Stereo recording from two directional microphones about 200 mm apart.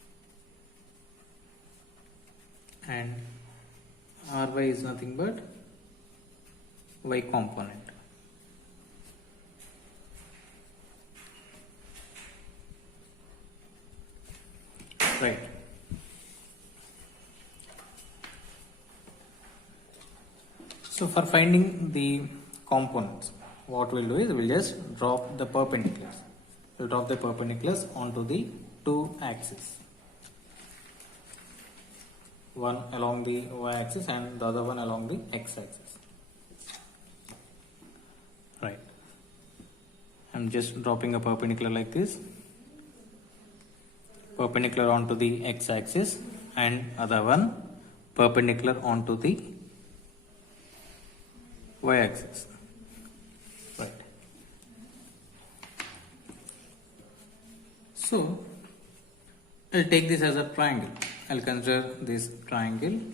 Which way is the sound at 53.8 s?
35° left (ahead or behind).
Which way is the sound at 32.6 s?
25° left (ahead or behind).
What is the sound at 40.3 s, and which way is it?
A man's voice, 40° left (ahead or behind).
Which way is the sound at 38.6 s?
35° left (ahead or behind).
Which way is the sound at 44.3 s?
35° left (ahead or behind).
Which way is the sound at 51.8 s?
45° left (ahead or behind).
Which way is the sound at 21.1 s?
30° left (ahead or behind).